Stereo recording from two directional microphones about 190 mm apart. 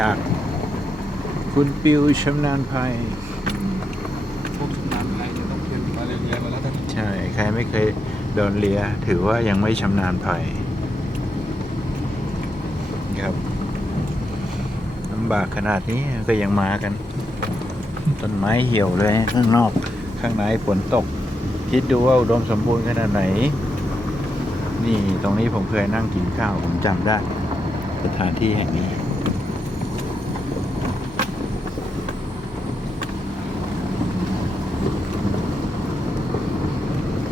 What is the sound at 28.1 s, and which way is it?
Speech, 30° left (ahead or behind).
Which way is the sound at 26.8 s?
20° left (ahead or behind).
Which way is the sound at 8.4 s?
Centre (ahead or behind).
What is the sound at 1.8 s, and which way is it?
Speech, 20° right (ahead or behind).